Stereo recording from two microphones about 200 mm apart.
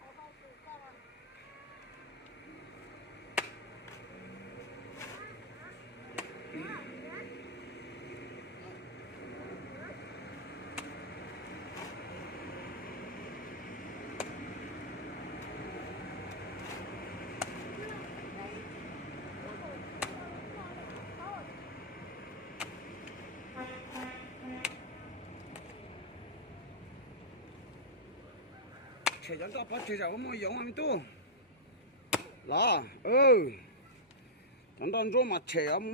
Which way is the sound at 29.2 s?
55° left (ahead or behind).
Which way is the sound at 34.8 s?
60° left (ahead or behind).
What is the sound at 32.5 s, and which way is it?
Speech, 55° left (ahead or behind).